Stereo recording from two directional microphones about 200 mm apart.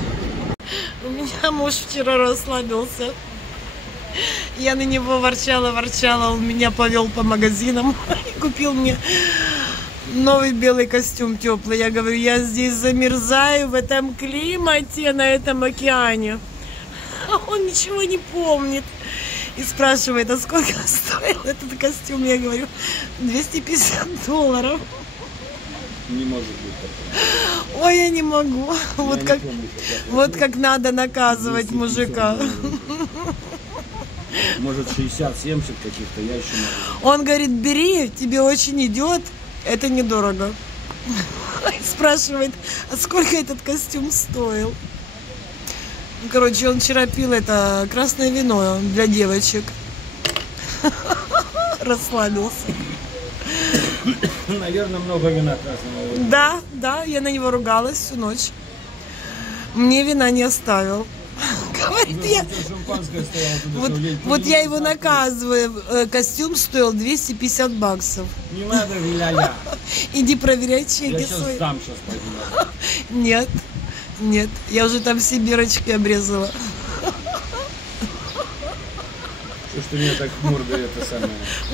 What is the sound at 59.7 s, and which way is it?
Speech, 15° left (ahead or behind).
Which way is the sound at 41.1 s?
10° left (ahead or behind).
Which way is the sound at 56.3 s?
5° left (ahead or behind).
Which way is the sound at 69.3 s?
15° left (ahead or behind).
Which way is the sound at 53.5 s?
15° left (ahead or behind).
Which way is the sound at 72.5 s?
10° left (ahead or behind).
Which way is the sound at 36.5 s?
10° left (ahead or behind).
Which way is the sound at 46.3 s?
10° left (ahead or behind).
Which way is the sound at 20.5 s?
5° left (ahead or behind).